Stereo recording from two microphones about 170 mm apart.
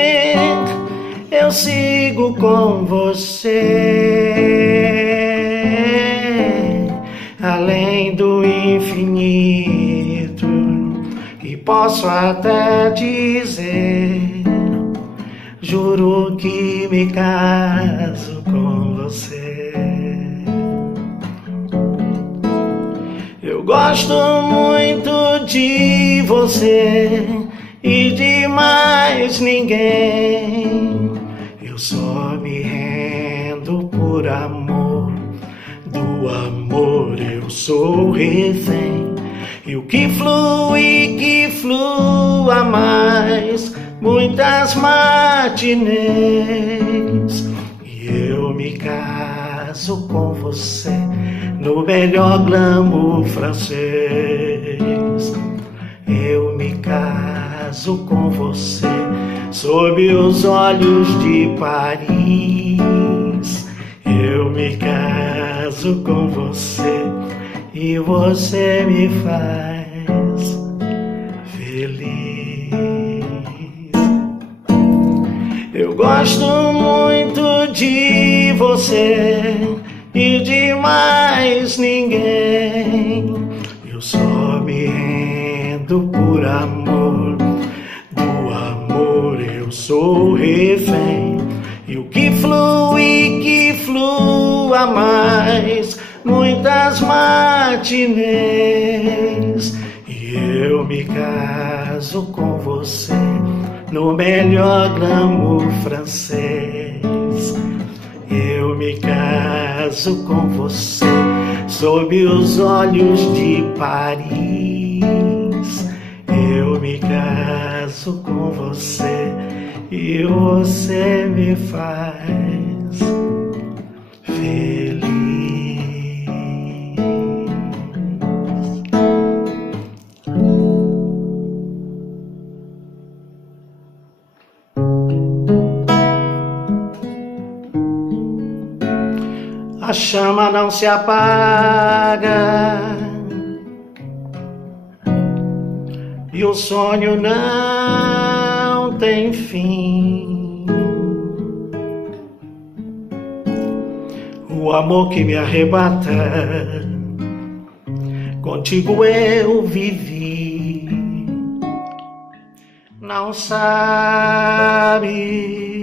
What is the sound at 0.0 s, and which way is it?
Music, 5° left (ahead or behind).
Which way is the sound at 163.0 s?
5° left (ahead or behind).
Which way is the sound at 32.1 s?
Centre (ahead or behind).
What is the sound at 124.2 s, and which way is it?
Music, 5° left (ahead or behind).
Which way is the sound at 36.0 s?
5° left (ahead or behind).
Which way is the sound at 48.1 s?
5° left (ahead or behind).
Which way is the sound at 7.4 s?
Centre (ahead or behind).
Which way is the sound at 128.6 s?
10° left (ahead or behind).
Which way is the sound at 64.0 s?
5° left (ahead or behind).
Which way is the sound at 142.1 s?
5° left (ahead or behind).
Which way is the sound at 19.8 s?
5° left (ahead or behind).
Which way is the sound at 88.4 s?
5° left (ahead or behind).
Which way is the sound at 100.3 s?
5° left (ahead or behind).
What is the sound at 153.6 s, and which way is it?
Music, 15° left (ahead or behind).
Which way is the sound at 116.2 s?
5° left (ahead or behind).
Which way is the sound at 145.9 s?
5° left (ahead or behind).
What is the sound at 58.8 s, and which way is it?
Music, 5° left (ahead or behind).